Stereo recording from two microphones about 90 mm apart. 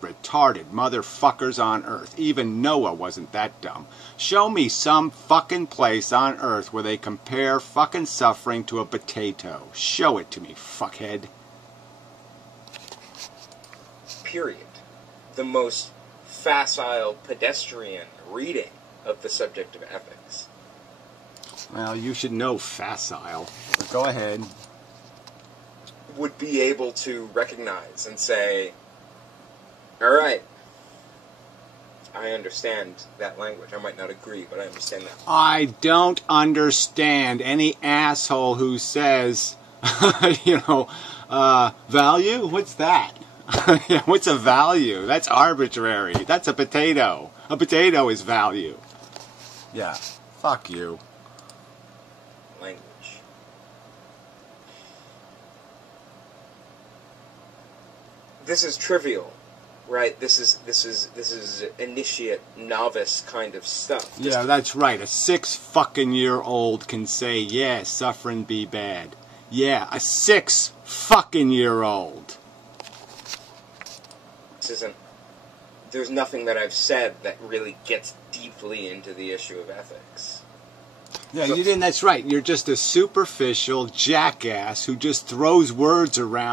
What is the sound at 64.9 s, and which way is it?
Speech, 10° left (ahead or behind).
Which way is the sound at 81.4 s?
30° left (ahead or behind).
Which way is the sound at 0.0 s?
5° left (ahead or behind).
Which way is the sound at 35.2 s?
20° left (ahead or behind).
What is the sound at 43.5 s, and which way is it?
Speech, 10° left (ahead or behind).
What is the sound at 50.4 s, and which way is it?
Speech, 45° left (ahead or behind).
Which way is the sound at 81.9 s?
10° left (ahead or behind).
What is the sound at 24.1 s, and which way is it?
Speech, 55° left (ahead or behind).